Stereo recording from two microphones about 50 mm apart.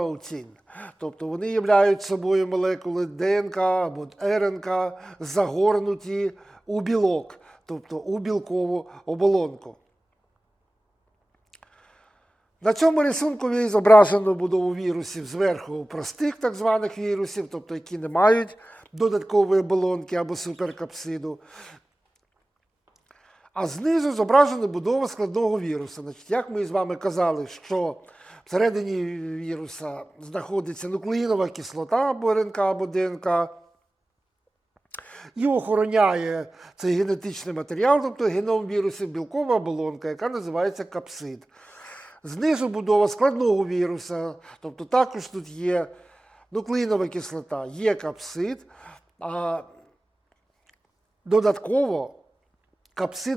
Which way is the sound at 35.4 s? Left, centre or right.
Centre.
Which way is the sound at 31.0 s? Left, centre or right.
Centre.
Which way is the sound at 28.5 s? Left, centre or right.
Centre.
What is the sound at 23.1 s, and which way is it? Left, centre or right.
Speech, centre.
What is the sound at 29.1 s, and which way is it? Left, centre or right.
Speech, centre.